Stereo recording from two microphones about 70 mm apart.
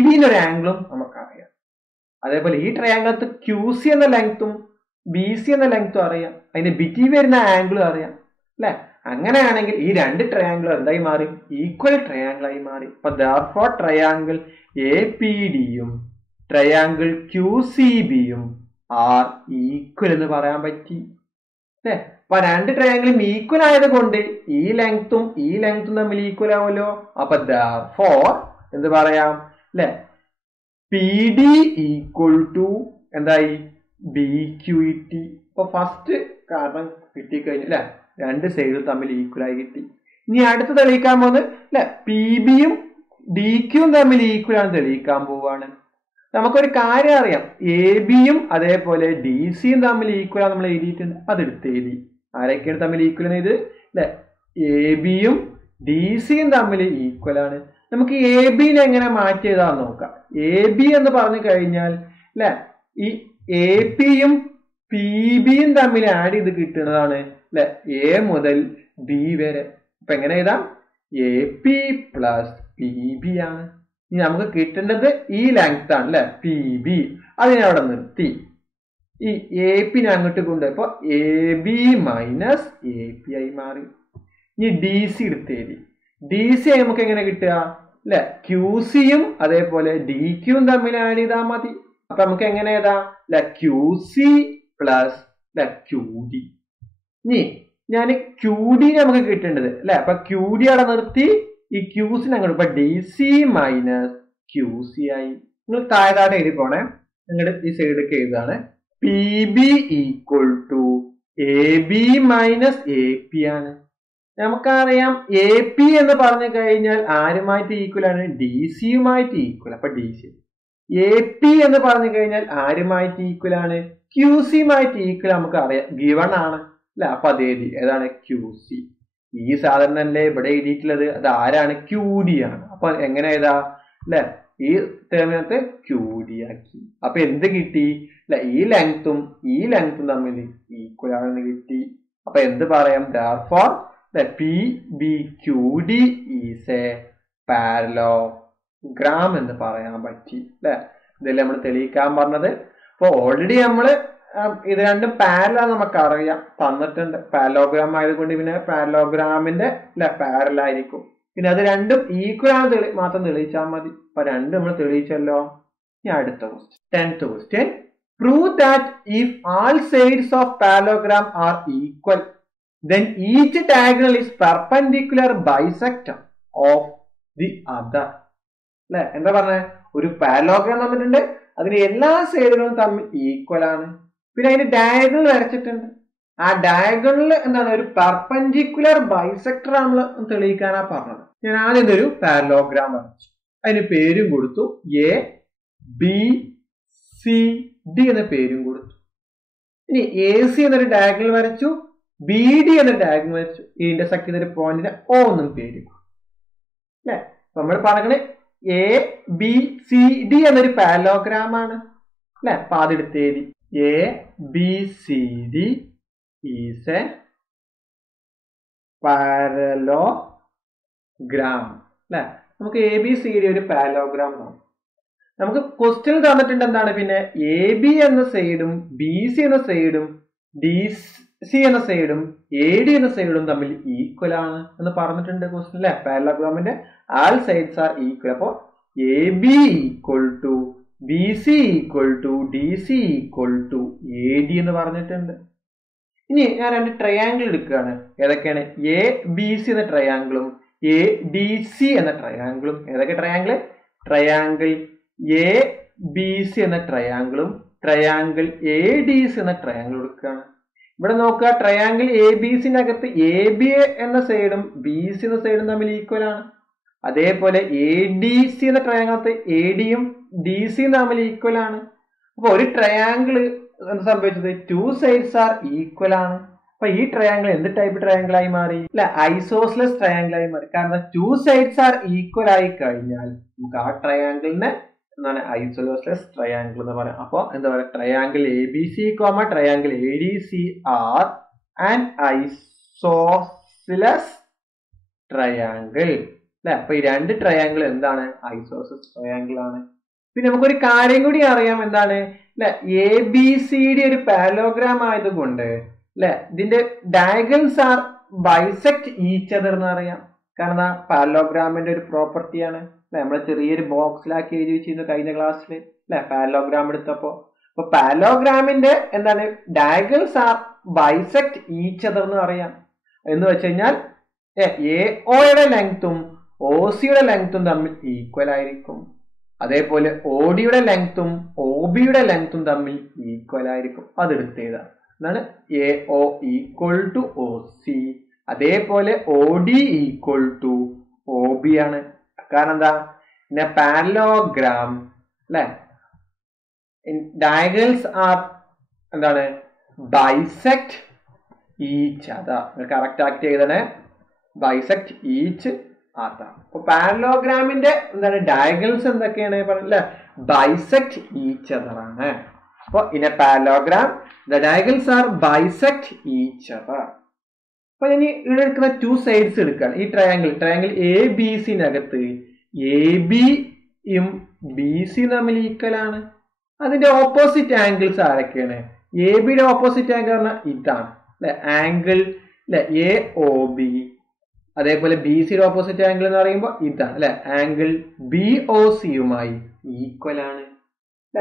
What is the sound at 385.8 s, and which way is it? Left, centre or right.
Speech, centre.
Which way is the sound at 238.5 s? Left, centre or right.
Centre.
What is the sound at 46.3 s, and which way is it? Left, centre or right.
Speech, centre.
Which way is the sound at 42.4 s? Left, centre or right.
Centre.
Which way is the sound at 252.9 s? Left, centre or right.
Centre.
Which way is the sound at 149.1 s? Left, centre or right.
Left.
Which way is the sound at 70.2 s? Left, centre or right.
Centre.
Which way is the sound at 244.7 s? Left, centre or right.
Right.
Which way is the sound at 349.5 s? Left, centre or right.
Centre.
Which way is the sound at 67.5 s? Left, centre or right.
Centre.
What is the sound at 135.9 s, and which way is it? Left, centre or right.
Guitar, centre.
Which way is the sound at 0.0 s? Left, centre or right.
Centre.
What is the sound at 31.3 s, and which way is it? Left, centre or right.
A woman's voice, centre.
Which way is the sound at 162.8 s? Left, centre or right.
Centre.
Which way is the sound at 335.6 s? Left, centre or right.
Centre.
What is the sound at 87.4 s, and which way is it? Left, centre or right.
A man's voice, left.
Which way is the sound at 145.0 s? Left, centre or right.
Centre.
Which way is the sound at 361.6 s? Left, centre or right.
Centre.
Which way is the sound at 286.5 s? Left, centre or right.
Right.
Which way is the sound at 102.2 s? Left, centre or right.
Centre.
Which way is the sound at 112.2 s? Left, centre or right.
Centre.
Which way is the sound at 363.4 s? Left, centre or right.
Centre.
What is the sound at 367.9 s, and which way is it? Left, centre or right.
Speech, centre.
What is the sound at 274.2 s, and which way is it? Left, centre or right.
A man's voice, left.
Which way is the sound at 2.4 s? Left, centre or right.
Left.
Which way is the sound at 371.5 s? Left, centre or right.
Centre.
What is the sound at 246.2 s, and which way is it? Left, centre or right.
A woman's voice, centre.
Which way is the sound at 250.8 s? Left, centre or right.
Centre.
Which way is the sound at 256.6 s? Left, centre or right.
Centre.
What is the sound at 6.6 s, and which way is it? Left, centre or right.
Speech, centre.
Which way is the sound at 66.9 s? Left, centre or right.
Left.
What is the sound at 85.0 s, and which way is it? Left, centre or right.
A woman's voice, centre.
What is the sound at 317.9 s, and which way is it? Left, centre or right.
A woman's voice, centre.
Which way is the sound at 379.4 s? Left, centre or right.
Centre.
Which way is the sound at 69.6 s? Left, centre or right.
Centre.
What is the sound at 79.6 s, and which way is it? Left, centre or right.
Speech, centre.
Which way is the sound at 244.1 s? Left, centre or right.
Right.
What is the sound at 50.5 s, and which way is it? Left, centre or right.
A woman's voice, left.